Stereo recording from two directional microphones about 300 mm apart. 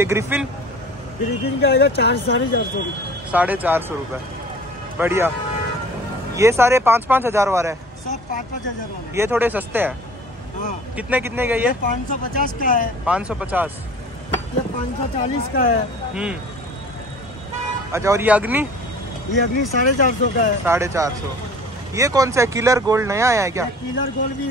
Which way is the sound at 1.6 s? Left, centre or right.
Left.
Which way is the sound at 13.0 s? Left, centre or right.
Centre.